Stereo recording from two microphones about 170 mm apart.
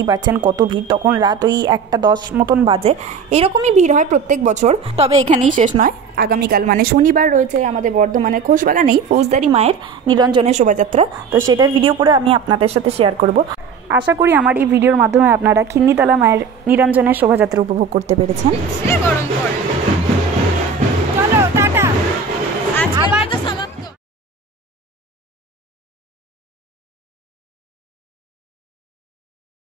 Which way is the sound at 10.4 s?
45° right (ahead or behind).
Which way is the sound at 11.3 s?
25° right (ahead or behind).